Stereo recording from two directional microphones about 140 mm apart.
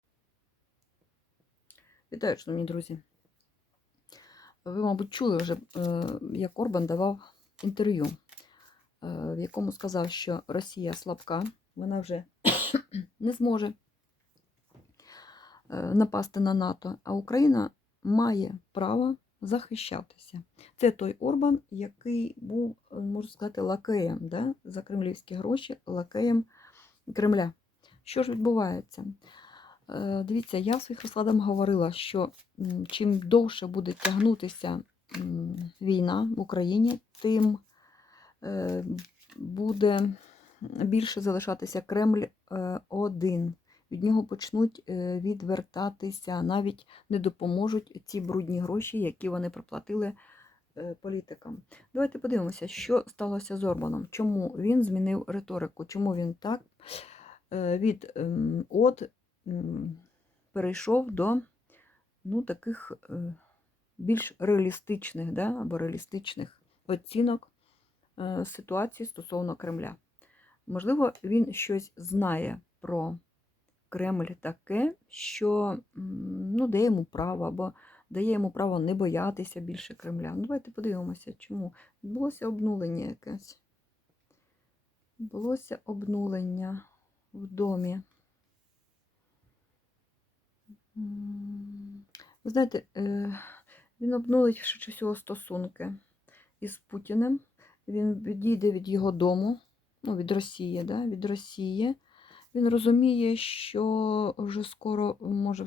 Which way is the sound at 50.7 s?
30° left (ahead or behind).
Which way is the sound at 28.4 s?
25° left (ahead or behind).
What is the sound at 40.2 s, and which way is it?
Speech, 55° left (ahead or behind).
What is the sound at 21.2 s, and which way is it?
Speech, 55° left (ahead or behind).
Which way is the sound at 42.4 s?
25° left (ahead or behind).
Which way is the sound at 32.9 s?
35° left (ahead or behind).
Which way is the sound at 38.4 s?
25° left (ahead or behind).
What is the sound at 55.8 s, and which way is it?
Speech, 25° left (ahead or behind).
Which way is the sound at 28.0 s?
45° left (ahead or behind).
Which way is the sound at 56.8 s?
45° left (ahead or behind).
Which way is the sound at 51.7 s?
10° left (ahead or behind).